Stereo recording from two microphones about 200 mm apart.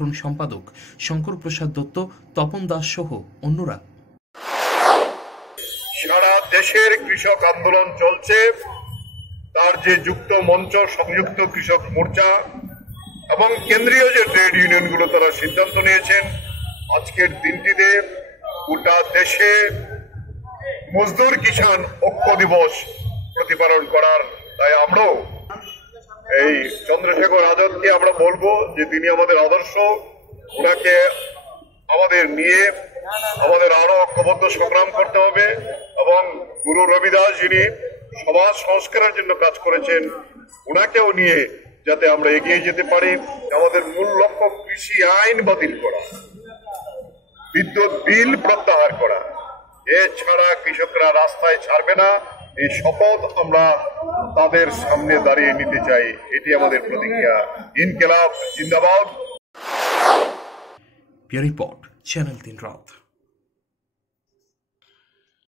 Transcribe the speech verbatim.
সম্পাদক শঙ্কর প্রসাদ দত্ত, তপন দাস সহ অন্যরা। সারা দেশের কৃষক আন্দোলন চলছে, তার যে যুক্ত মঞ্চ, সংযুক্ত কৃষক মোর্চা এবং কেন্দ্রীয় যে ট্রেড ইউনিয়নগুলো তারা সিদ্ধান্ত নিয়েছেন আজকের দিনটিতে গোটা দেশে মজদুর কিষাণ ঐক্য দিবস প্রতিপালন করার। তাই আমরাও এই চন্দ্রশেখর আজাদকে আমরা বলবো যে তিনি আমাদের আদর্শ, ওনাকে আমাদের নিয়ে আমাদের আরো ঐক্যবদ্ধ সংগ্রাম করতে হবে এবং গুরু রবিদাস যিনি সমাজ সংস্কারের জন্য কাজ করেছেন ওনাকেও নিয়ে যাতে আমরা এগিয়ে যেতে পারি। আমাদের মূল লক্ষ্য কৃষি আইন বাতিল করা, বিদ্যুৎ বিল প্রত্যাহার করা, এছাড়া কৃষকরা রাস্তায় ছাড়বে না, এই শপথ আমরা তাদের সামনে দাঁড়িয়ে নিতে চাই। এটি আমাদের প্রতিজ্ঞা। ইনকিলাব জিন্দাবাদ। রিপোর্ট চ্যানেল তিন রাত।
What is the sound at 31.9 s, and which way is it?
A man's voice, 55° right (ahead or behind).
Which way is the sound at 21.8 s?
55° right (ahead or behind).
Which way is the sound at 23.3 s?
50° right (ahead or behind).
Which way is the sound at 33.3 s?
40° right (ahead or behind).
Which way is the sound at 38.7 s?
45° right (ahead or behind).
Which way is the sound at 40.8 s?
45° right (ahead or behind).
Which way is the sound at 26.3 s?
55° right (ahead or behind).